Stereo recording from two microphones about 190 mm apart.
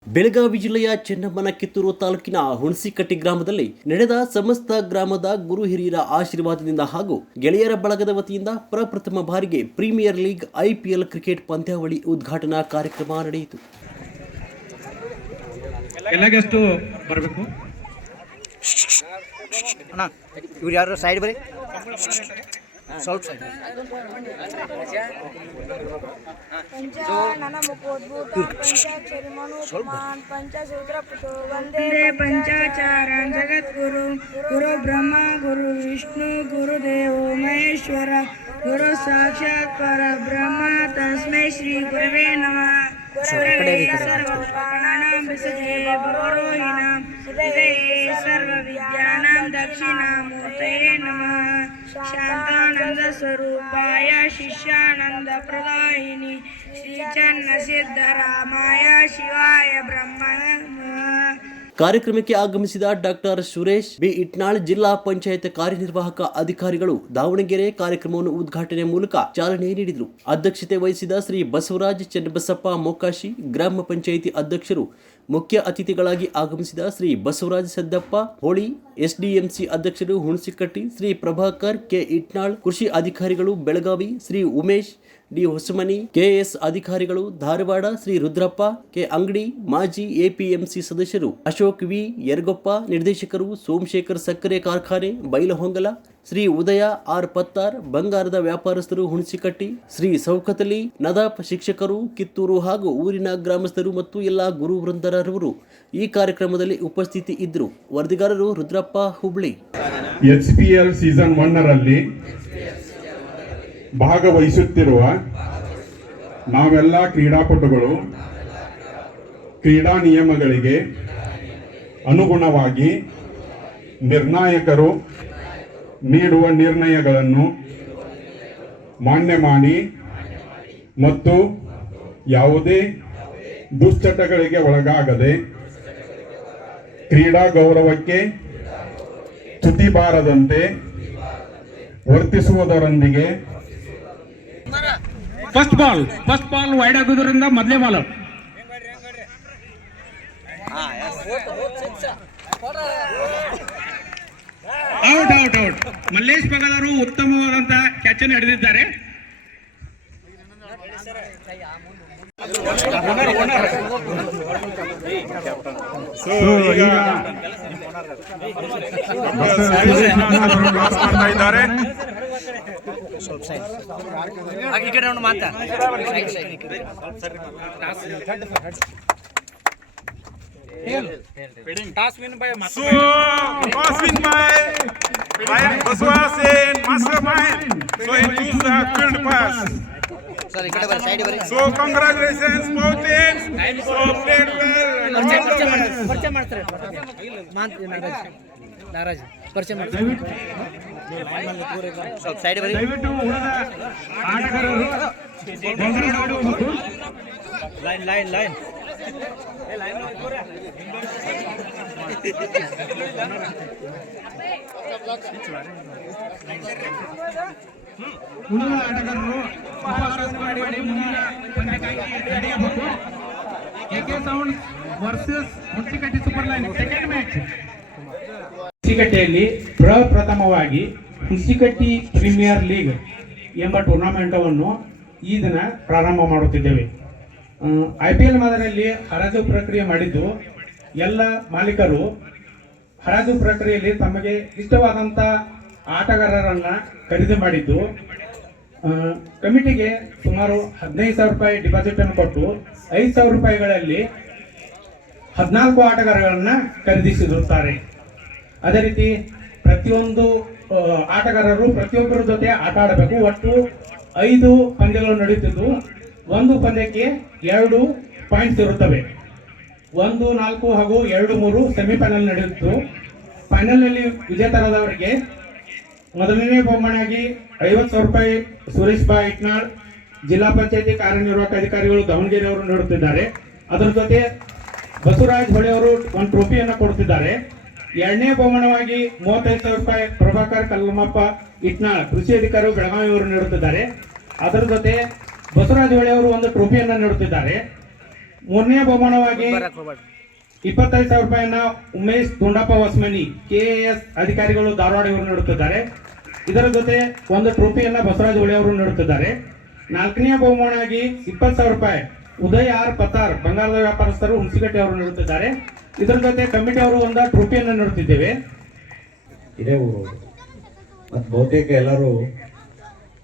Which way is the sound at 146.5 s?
25° right (ahead or behind).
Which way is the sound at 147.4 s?
10° right (ahead or behind).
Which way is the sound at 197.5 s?
70° right (ahead or behind).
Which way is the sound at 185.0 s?
30° left (ahead or behind).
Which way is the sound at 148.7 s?
65° right (ahead or behind).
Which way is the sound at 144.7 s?
70° right (ahead or behind).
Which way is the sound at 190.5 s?
15° left (ahead or behind).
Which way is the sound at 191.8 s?
10° right (ahead or behind).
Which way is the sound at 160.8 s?
50° right (ahead or behind).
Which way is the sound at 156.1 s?
75° right (ahead or behind).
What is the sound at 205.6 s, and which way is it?
A man's voice, 55° right (ahead or behind).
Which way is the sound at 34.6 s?
40° left (ahead or behind).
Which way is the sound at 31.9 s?
45° left (ahead or behind).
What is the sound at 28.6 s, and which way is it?
Speech, 10° left (ahead or behind).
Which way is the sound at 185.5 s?
10° right (ahead or behind).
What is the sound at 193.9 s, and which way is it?
Music, 35° right (ahead or behind).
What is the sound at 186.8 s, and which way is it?
Music, 15° right (ahead or behind).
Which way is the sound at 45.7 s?
45° left (ahead or behind).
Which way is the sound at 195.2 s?
50° right (ahead or behind).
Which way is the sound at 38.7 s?
40° left (ahead or behind).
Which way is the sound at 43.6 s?
5° left (ahead or behind).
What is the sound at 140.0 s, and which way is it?
A man's voice, 25° left (ahead or behind).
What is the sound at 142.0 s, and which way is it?
A man's voice, 25° left (ahead or behind).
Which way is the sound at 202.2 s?
10° left (ahead or behind).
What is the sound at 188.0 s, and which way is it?
Speech, 25° right (ahead or behind).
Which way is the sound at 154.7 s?
30° left (ahead or behind).